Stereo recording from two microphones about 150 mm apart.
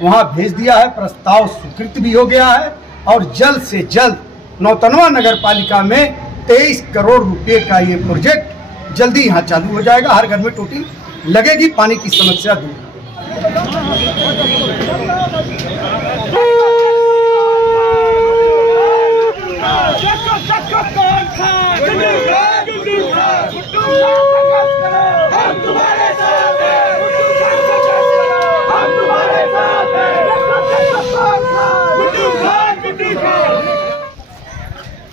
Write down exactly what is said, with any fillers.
वहाँ भेज दिया है, प्रस्ताव स्वीकृत भी हो गया है और जल्द से जल्द नौतनवा नगर पालिका में तेईस करोड़ रुपए का ये प्रोजेक्ट जल्दी यहाँ चालू हो जाएगा। हर घर में टोटी लगेगी, पानी की समस्या दूर।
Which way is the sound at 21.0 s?
80° left.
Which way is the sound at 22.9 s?
80° left.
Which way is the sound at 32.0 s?
50° left (ahead or behind).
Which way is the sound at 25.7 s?
60° left (ahead or behind).